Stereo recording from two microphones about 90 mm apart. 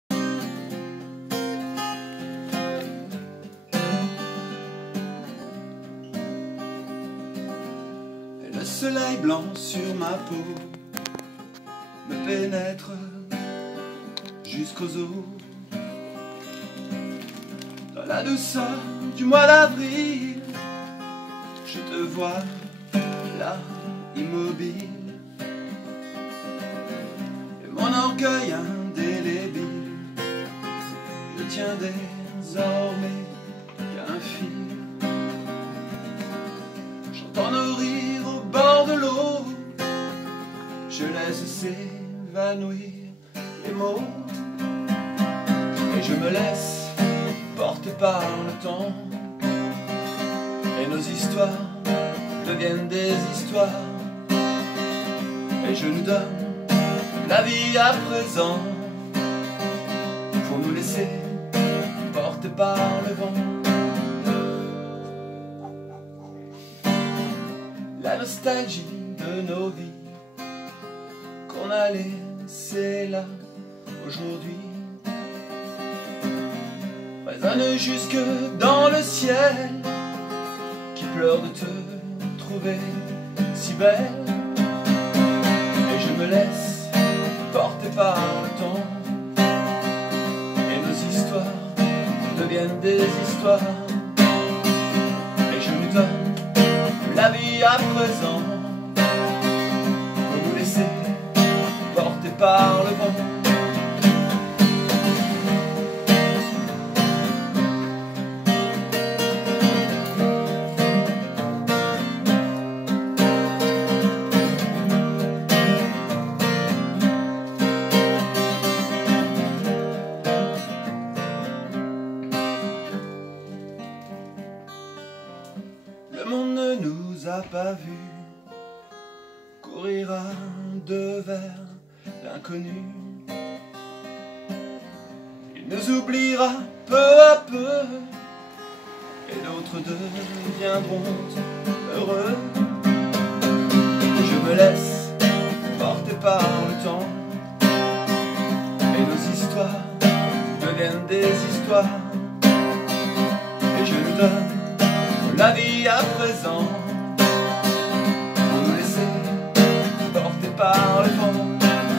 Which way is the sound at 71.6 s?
5° right (ahead or behind).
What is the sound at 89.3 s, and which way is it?
Music, 15° right (ahead or behind).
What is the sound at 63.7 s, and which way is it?
Music, 20° right (ahead or behind).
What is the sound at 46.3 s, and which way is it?
Music, centre (ahead or behind).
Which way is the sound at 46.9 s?
20° right (ahead or behind).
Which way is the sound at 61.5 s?
30° right (ahead or behind).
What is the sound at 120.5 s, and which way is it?
Music, 25° right (ahead or behind).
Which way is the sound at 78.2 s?
Centre (ahead or behind).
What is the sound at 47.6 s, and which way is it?
Music, centre (ahead or behind).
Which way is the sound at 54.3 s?
25° right (ahead or behind).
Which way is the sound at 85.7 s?
20° right (ahead or behind).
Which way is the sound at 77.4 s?
10° right (ahead or behind).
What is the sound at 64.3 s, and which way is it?
Music, 10° right (ahead or behind).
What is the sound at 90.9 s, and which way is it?
Music, 10° right (ahead or behind).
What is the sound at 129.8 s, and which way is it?
Music, 15° right (ahead or behind).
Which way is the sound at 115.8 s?
25° right (ahead or behind).